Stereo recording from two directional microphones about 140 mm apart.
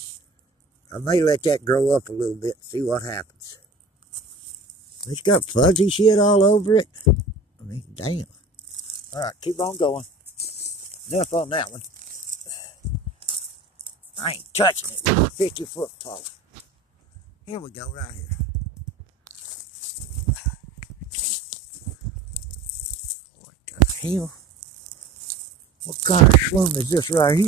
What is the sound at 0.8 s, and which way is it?
Speech, 25° left (ahead or behind).